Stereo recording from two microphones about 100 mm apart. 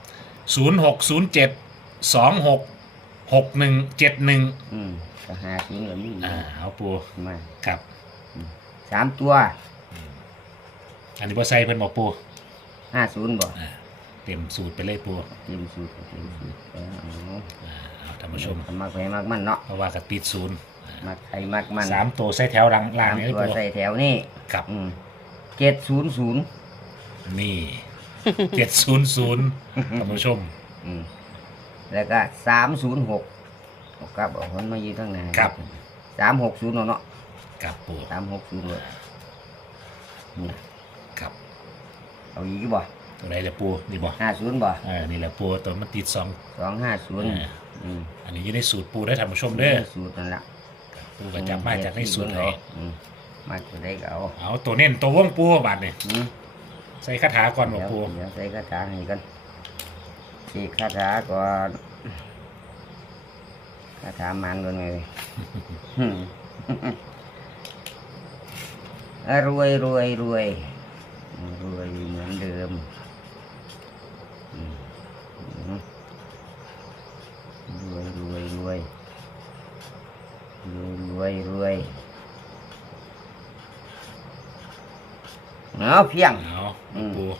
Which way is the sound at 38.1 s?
30° right (ahead or behind).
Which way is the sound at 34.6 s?
30° right (ahead or behind).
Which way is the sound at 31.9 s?
15° right (ahead or behind).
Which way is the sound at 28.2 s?
5° right (ahead or behind).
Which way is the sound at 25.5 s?
20° right (ahead or behind).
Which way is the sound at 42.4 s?
Centre (ahead or behind).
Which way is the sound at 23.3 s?
25° right (ahead or behind).